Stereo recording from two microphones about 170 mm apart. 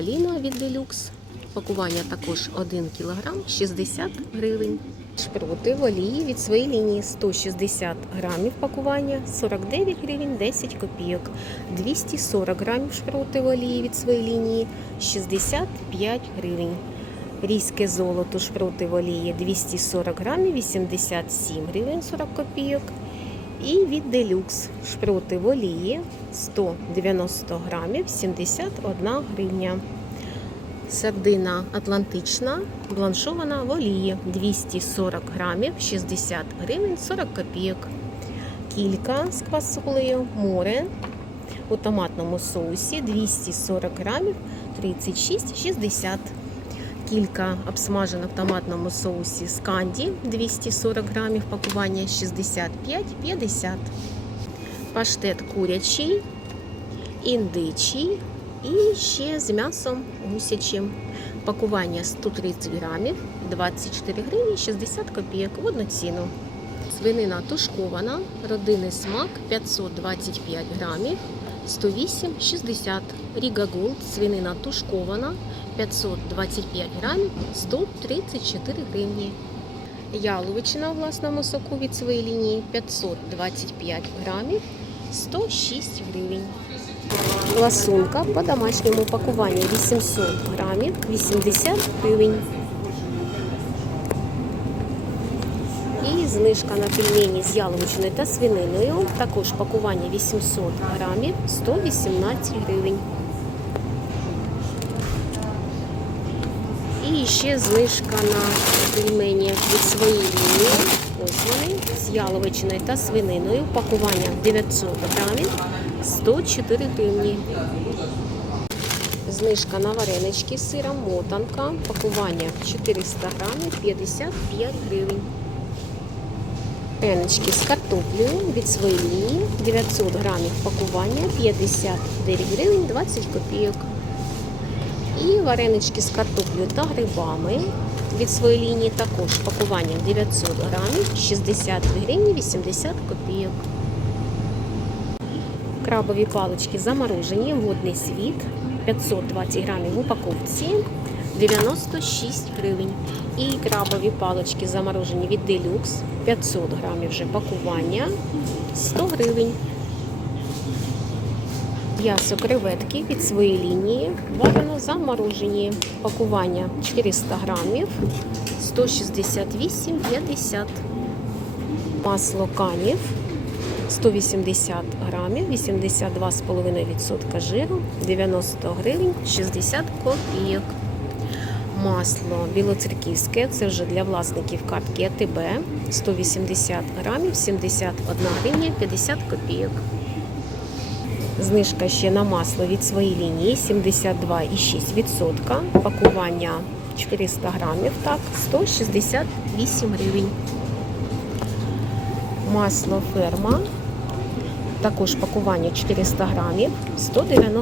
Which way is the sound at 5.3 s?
20° left (ahead or behind).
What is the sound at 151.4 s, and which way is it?
Speech, centre (ahead or behind).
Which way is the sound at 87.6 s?
15° left (ahead or behind).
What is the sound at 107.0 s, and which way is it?
Speech, 5° left (ahead or behind).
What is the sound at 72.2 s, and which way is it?
Speech, 25° left (ahead or behind).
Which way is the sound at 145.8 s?
10° left (ahead or behind).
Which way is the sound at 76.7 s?
25° left (ahead or behind).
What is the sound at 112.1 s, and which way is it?
Speech, 5° left (ahead or behind).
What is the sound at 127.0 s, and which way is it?
Speech, 20° left (ahead or behind).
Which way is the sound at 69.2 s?
25° left (ahead or behind).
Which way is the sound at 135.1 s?
20° left (ahead or behind).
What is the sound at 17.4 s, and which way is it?
Speech, 15° left (ahead or behind).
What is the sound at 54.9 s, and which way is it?
Speech, 15° left (ahead or behind).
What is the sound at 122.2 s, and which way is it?
Speech, 15° left (ahead or behind).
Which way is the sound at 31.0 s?
20° left (ahead or behind).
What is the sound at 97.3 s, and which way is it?
Speech, 15° left (ahead or behind).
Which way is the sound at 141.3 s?
10° left (ahead or behind).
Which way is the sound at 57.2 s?
15° left (ahead or behind).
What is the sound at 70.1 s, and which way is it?
Speech, 25° left (ahead or behind).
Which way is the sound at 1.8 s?
25° left (ahead or behind).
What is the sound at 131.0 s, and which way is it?
Speech, 20° left (ahead or behind).